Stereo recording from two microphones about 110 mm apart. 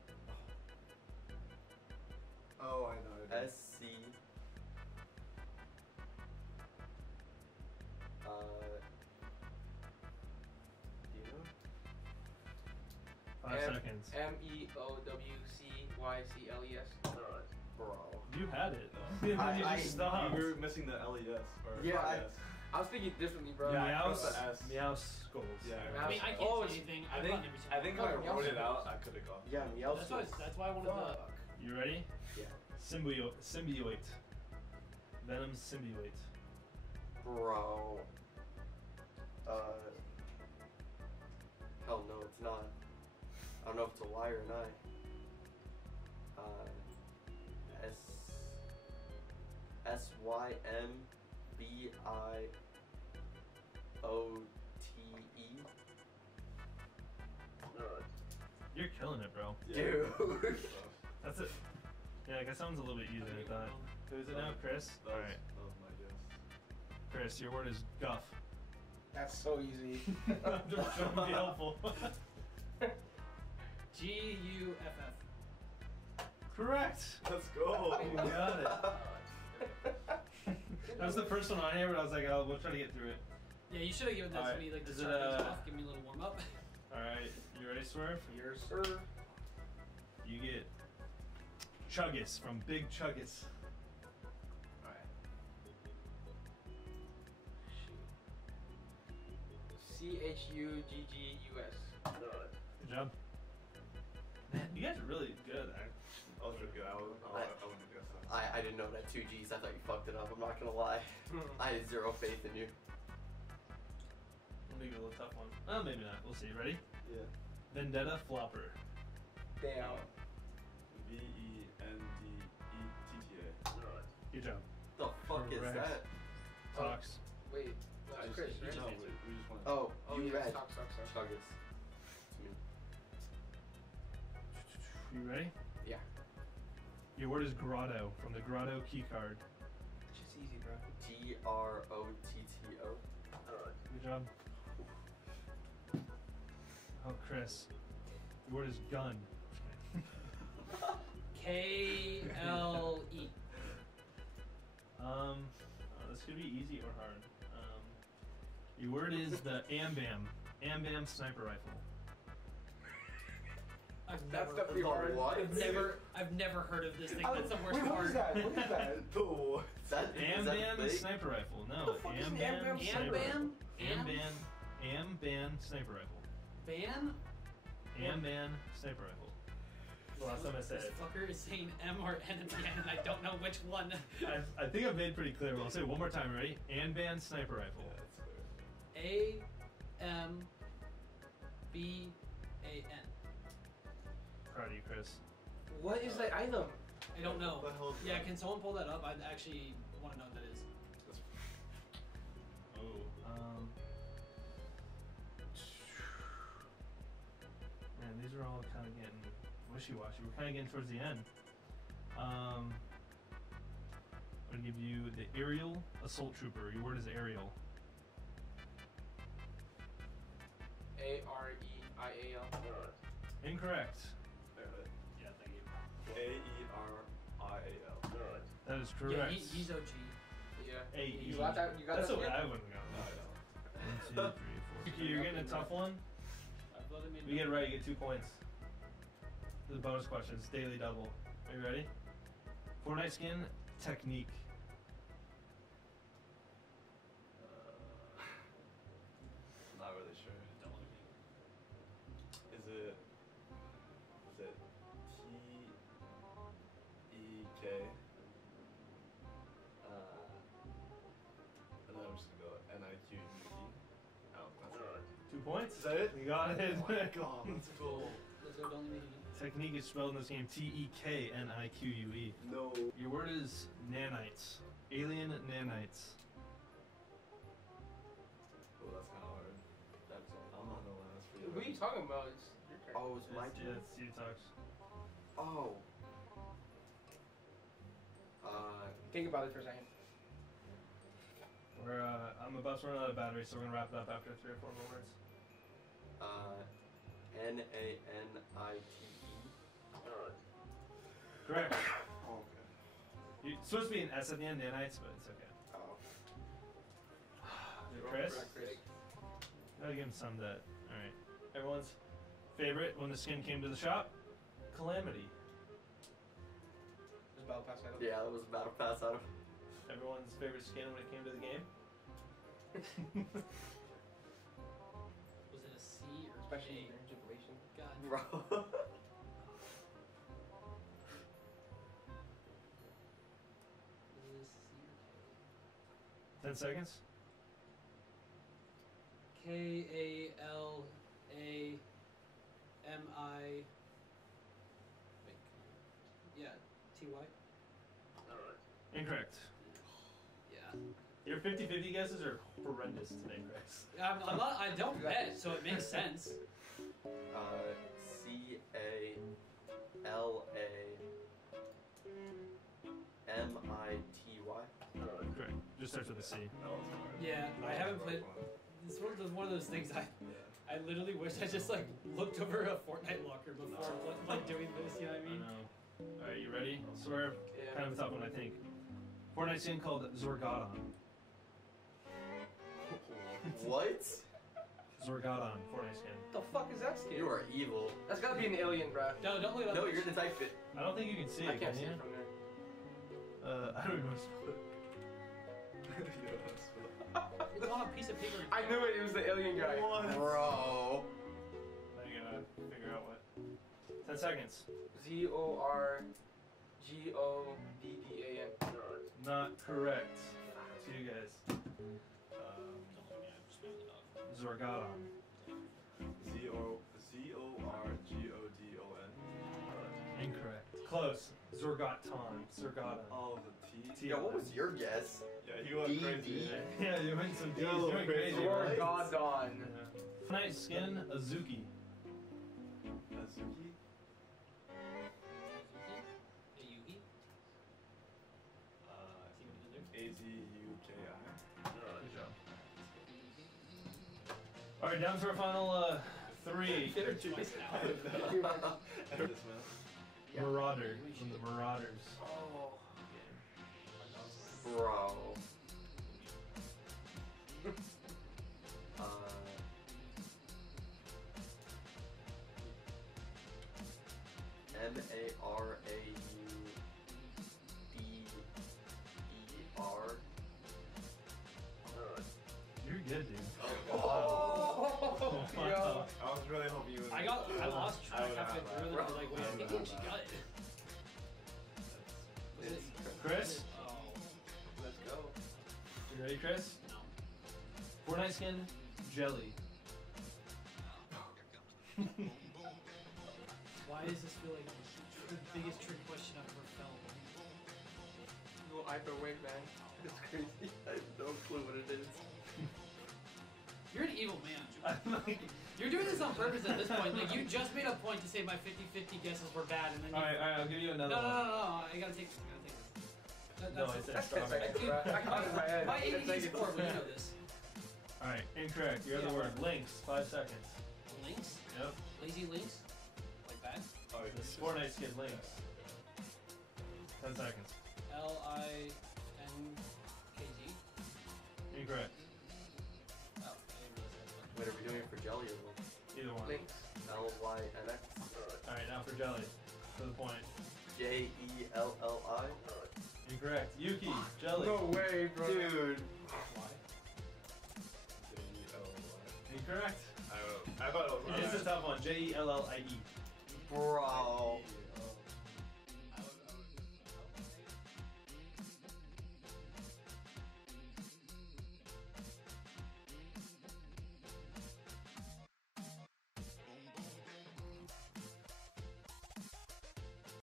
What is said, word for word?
Oh, I know. S C. Uh. Do you know? Five M seconds. M E O W C Y C L E S. Alright. Bro. You had it. Uh, you I, just stopped. You were missing the L E S. Or yeah, I, I was thinking differently, bro. Yeah, Meows, the S. Meows skulls. Yeah. I mean, I can't oh, say anything. I think, I think if I wrote it out, I could have gone. Yeah, Meows that's skulls. Why, that's why I wanted Fuck. to. You ready? Yeah. Symbiote. Symbiote. Venom symbiote. Bro. Uh. Hell no, it's not. I don't know if it's a Y or an I. Uh. S. S Y M B I O T E. You're killing it, bro. Yeah. Dude. That's it. Yeah, like, that sounds a little bit easier than I thought. Who's it now, Chris? That was, Alright. That was my guess. Chris, your word is guff. That's so easy. I'm just trying to be helpful. G U F F. Correct. Let's go. You got it. That was the first one on here, but I was like, oh, we'll try to get through it. Yeah, you should have given that right. to me, like, to start things off. Give me a little warm up. Alright, you ready, Swerve? Yes, sir. You get Chuggus from Big Chuggus. Alright. C H U G G U S. Good job. Man, you guys are really good. I, I was really good. I, was, I, I, I wouldn't guess that. I, I didn't know that two G's. I thought you fucked it up. I'm not gonna lie. I had zero faith in you. I'll make it a little tough one. Oh, maybe not. We'll see. Ready? Yeah. Vendetta Flopper. Damn. V E N D E T T A. Good job. The fuck Correct. is that? Tox. Oh, wait. That's Chris, right? No, we, we just want to... Oh, oh you yeah, read. Tox, Tox, Tox. Chuggus. It's me. You ready? Yeah. Your word is Grotto from the Grotto key card. It's just easy, bro. G R O T T O. Good job. Oh, Chris. Your word is gun. K L E. Um, oh, this could be easy or hard. Um, your word is the Ambam. Ambam sniper rifle. I've never, That's the hard. What? I've never, I've never heard of this thing. That's the worst part. What is that? What is that? The that Ambam sniper rifle. No, Ambam. Ambam. Ambam. Ambam sniper rifle. Ban. Ambam sniper rifle. The last time I said this fucker is saying M or N at the end, and I don't know which one. I, I think I've made pretty clear. Well, I'll say it one more time. Ready? Ambam sniper rifle. Yeah, that's clear. A M B A N. Proud of you, Chris. What is that item? I don't know. Yeah, that? Can someone pull that up? I actually want to know what that is. Oh, um... man, these are all kind of getting wishy-washy. We're kind of getting towards the end. Um... I'm going to give you the Aerial Assault Trooper. Your word is Aerial. A R E I A L. Incorrect. Yeah, thank you. A E R I A L. That is correct. Yeah, he, he's O G. Yeah. A E. You got that? You got That's that? That's what I wouldn't go. No, I don't. One, two, three, four. You're getting a tough one. We get it right, you get two points. The bonus questions, daily double. Are you ready? Fortnite skin technique. Uh, not really sure. Don't look at me. Is it? Is it T E K? Uh, and then I'm just gonna go N I Q U E. Oh, that's right. Two points? Is that it? We got it. Oh my god, let's go. Let's go, don't leave me. Technique is spelled in this game T E K N I Q U E. No. Your word is nanites. Alien nanites. Oh, that's kind of hard. That's all. I'm not gonna lie, that's pretty hard. What are you talking about? It's your turn. Oh, it's my turn. Yeah, it's you, Tox. Oh. Uh, think about it for a second. We're, uh, I'm about to run out of battery, so we're gonna wrap it up after three or four more words. Uh, N A N I T E. Alright. Correct. Oh, okay. You're supposed to be an S at the end, nanites, but it's okay. Oh. Chris? Chris? Gotta give him some that. Alright. Everyone's favorite when the skin came to the shop? Calamity. Was Battle Pass item? Yeah, that was a Battle Pass item. Everyone's favorite skin when it came to the game? Was it a C or especially during jubilation? God. Bro. Ten seconds. K A L A M I. Wait. Yeah. T Y. Alright. Incorrect. Yeah. Your fifty fifty guesses are horrendous today, Chris. I'm, I'm not, I don't bet, so it makes sense. Uh, C A L A M I T Y. Alright. Correct. Just starts with a C. Yeah, I haven't played. It's one of, one of those things I I literally wish I just like looked over a Fortnite locker before no. like doing this, you know what I mean? I know. Alright, you ready? Swerve. Yeah. Kind of a tough one, I think. Fortnite skin called Zorgodon. What? Zorgodon, Fortnite skin. What the fuck is that skin? You are evil. That's gotta be an alien, bruh. No, don't look it up. No, you're gonna type it. I don't think you can see I it. I can't see it from there. Uh, I don't even know what to put. It's on a piece of paper. I knew it, it was the alien guy. What? Bro. Now you gotta figure out what. Ten seconds. Z O R G O D D A N. Not correct. To you guys. Um, Zorgodon. Z O Z O R G O D O N. Incorrect. Close. Zorgoton. Zorgodon. Oh, the T. T. Yeah, what was your guess? Yeah, you went D crazy. D. Yeah, you went some D's. You went crazy. Zorgodon. Yeah. Fortnite skin Azuki. Azuki? A Z U K I. Good job. Alright, down to our final uh, three. Marauder from the Marauders. Oh. Bro. uh. M A R A U D E R. You're good, dude. Oh, oh, oh wow. I was really hoping you would. I got. I lost track halfway through. I was like, wait, I think when she got it. It's Chris? Oh. Let's go. You ready, Chris? No. Fortnite skin, Jelly. Why does this feel like the biggest trick question I've ever felt? Little hyperwave, man. It's crazy. I have no clue what it is. You're an evil man. You're doing this on purpose at this point. Like, you just made a point to say my fifty fifty guesses were bad, and then you... Alright, alright, I'll give you another no, one. No, no, no, no, I gotta take this. I gotta take this. That, no, it's a strawberry. I caught it in my head. My A D D support, we know this. Alright, incorrect. Your yeah, other word. Lynx. Five seconds. Lynx? Yep. Lazy Lynx? Like that? Oh, the Fortnite skin Lynx. Ten seconds. L I N K Z? Incorrect. Oh, I didn't realize that. Wait, are we doing it for Jelly or what? Either one. Lynx. L Y N X. Alright, now for Jelly. To the point. J E L L I. Incorrect. Yuki. Jelly. No way, bro. Dude. Why? J E L L I. Incorrect. I don't know. I thought it was It's right. a tough one. J E L L I E. Bro.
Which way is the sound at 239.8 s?
Centre (ahead or behind).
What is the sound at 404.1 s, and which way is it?
Speech, centre (ahead or behind).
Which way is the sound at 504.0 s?
Centre (ahead or behind).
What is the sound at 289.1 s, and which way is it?
Speech, 10° left (ahead or behind).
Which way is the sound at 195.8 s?
5° left (ahead or behind).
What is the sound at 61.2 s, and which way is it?
Speech, centre (ahead or behind).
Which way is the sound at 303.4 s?
Centre (ahead or behind).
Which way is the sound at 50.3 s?
20° left (ahead or behind).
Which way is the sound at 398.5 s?
5° left (ahead or behind).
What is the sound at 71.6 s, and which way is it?
Music, 10° left (ahead or behind).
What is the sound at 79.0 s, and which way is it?
Music, centre (ahead or behind).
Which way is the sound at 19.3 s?
15° left (ahead or behind).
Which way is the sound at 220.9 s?
5° left (ahead or behind).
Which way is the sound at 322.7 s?
10° left (ahead or behind).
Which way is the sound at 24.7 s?
Centre (ahead or behind).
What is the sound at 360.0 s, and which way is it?
Music, 20° left (ahead or behind).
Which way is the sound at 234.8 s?
Centre (ahead or behind).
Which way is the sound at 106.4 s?
10° right (ahead or behind).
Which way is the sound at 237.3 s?
Centre (ahead or behind).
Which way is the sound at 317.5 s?
10° left (ahead or behind).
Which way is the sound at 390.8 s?
Centre (ahead or behind).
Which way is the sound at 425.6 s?
10° right (ahead or behind).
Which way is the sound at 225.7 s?
Centre (ahead or behind).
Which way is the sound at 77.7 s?
5° left (ahead or behind).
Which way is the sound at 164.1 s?
5° left (ahead or behind).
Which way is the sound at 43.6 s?
15° left (ahead or behind).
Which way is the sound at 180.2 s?
Centre (ahead or behind).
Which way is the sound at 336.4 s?
Centre (ahead or behind).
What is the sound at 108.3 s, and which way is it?
Speech, 20° left (ahead or behind).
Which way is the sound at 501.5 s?
15° left (ahead or behind).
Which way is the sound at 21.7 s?
15° left (ahead or behind).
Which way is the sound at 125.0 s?
20° left (ahead or behind).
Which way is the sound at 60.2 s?
20° left (ahead or behind).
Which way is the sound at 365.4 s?
Centre (ahead or behind).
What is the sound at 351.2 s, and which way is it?
Speech, centre (ahead or behind).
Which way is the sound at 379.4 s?
Centre (ahead or behind).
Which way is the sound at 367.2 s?
Centre (ahead or behind).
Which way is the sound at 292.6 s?
5° left (ahead or behind).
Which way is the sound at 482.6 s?
Centre (ahead or behind).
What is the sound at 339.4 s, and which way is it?
A man's voice, centre (ahead or behind).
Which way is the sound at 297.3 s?
20° left (ahead or behind).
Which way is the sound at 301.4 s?
5° left (ahead or behind).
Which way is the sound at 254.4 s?
15° right (ahead or behind).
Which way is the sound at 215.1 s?
Centre (ahead or behind).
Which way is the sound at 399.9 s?
10° right (ahead or behind).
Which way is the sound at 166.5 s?
Centre (ahead or behind).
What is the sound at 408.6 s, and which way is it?
Speech, 10° left (ahead or behind).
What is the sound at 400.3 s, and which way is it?
Mantra, 15° left (ahead or behind).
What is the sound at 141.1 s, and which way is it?
Speech, 20° left (ahead or behind).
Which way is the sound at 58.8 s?
Centre (ahead or behind).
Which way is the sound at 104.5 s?
Centre (ahead or behind).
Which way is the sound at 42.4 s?
15° left (ahead or behind).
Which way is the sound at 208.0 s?
Centre (ahead or behind).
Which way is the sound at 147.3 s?
Centre (ahead or behind).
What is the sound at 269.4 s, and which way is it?
Speech, centre (ahead or behind).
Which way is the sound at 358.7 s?
20° left (ahead or behind).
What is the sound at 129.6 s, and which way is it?
Speech, 15° left (ahead or behind).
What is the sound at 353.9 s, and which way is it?
A man's voice, centre (ahead or behind).